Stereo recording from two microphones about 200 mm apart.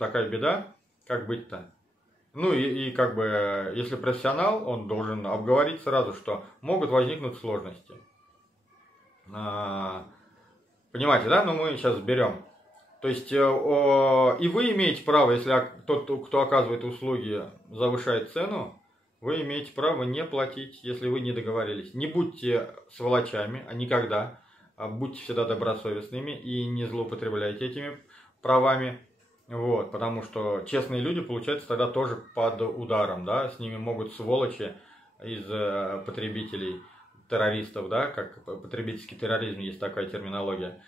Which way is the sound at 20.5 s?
5° left (ahead or behind).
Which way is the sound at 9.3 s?
5° left (ahead or behind).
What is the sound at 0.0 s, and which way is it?
Speech, 5° left (ahead or behind).